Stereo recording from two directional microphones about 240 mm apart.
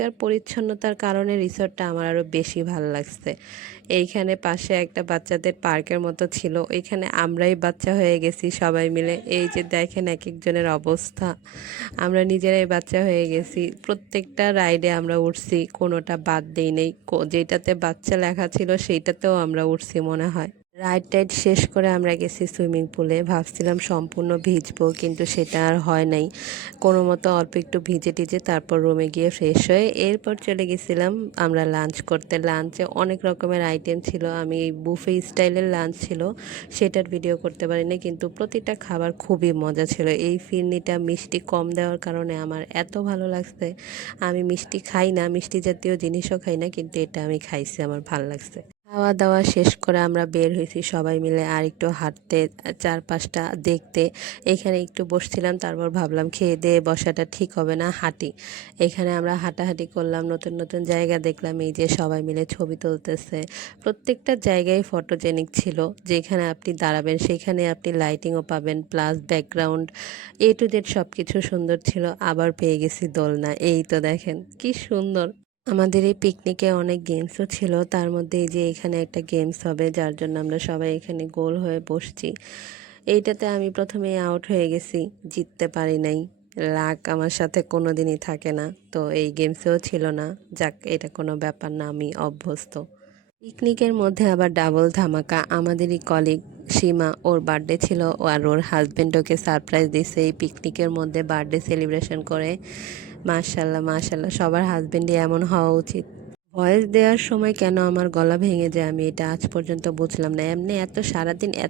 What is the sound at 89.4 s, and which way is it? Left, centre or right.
A woman's voice, right.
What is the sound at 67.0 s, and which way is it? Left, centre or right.
A woman's voice, right.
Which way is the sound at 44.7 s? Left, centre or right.
Right.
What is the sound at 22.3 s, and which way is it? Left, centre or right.
A woman's voice, right.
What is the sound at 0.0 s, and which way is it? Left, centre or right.
A woman's voice, right.